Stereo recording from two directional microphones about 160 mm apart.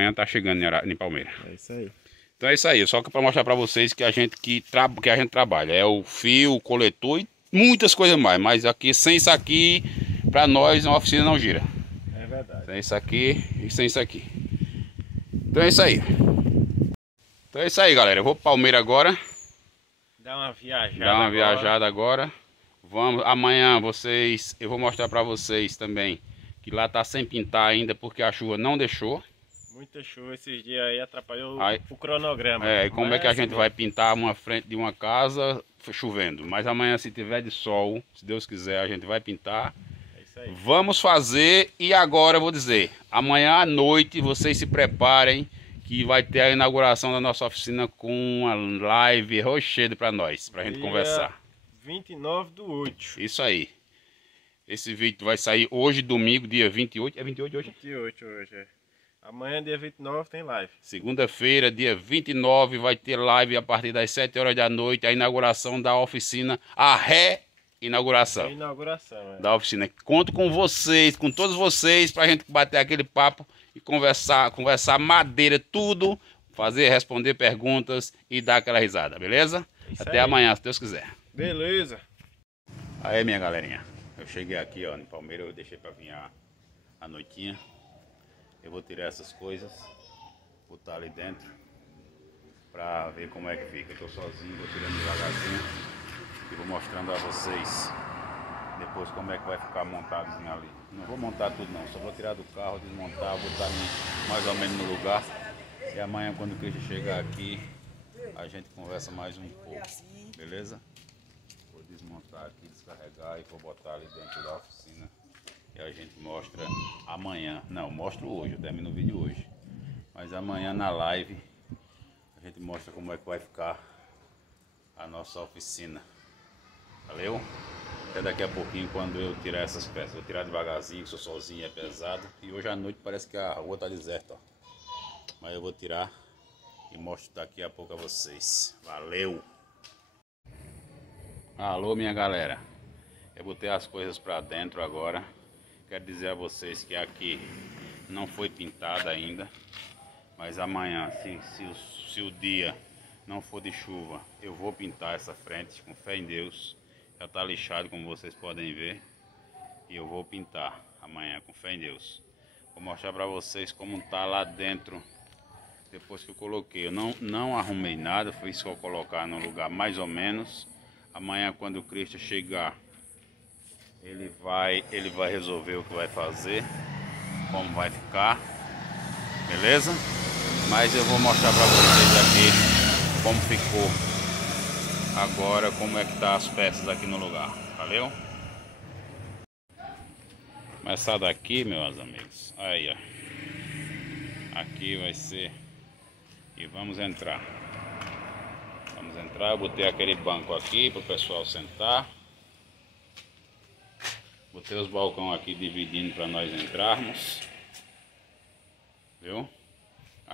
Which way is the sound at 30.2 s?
10° right (ahead or behind).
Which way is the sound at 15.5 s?
10° right (ahead or behind).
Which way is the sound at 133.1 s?
20° right (ahead or behind).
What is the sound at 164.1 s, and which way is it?
Speech, 10° right (ahead or behind).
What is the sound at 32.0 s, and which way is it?
Speech, 15° right (ahead or behind).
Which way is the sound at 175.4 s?
30° left (ahead or behind).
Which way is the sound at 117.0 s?
Centre (ahead or behind).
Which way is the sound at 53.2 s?
Centre (ahead or behind).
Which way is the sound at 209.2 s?
Centre (ahead or behind).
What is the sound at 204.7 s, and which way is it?
A man's voice, 5° right (ahead or behind).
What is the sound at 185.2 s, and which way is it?
Speech, 5° right (ahead or behind).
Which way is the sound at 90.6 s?
25° left (ahead or behind).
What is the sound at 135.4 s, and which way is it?
Speech, 35° right (ahead or behind).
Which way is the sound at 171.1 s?
5° right (ahead or behind).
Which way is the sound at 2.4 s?
10° right (ahead or behind).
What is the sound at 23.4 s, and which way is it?
Speech, centre (ahead or behind).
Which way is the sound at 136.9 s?
20° right (ahead or behind).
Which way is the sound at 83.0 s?
5° left (ahead or behind).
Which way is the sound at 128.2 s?
Centre (ahead or behind).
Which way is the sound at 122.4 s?
Centre (ahead or behind).